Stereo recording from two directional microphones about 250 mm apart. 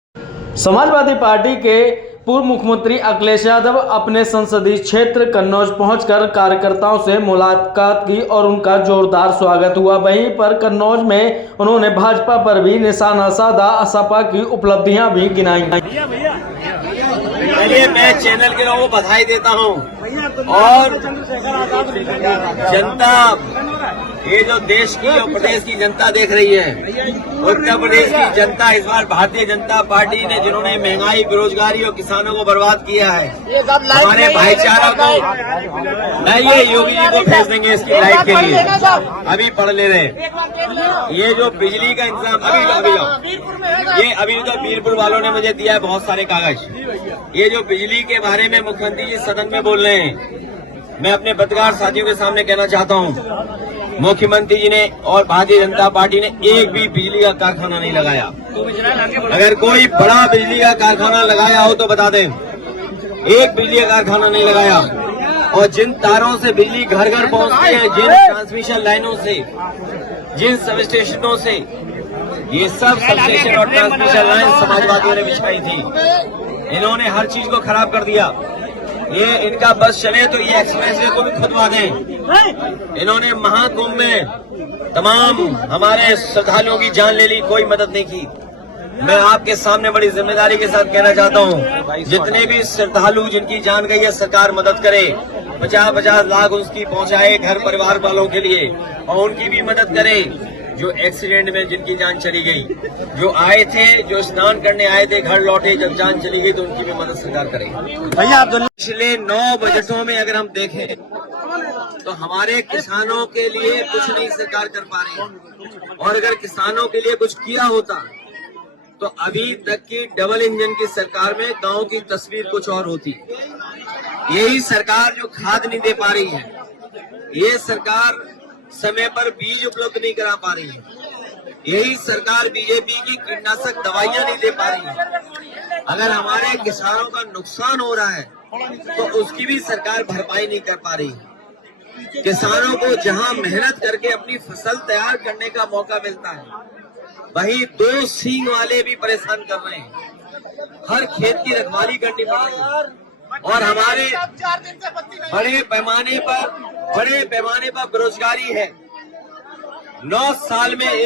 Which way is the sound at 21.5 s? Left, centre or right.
Centre.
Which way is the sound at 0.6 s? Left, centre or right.
Centre.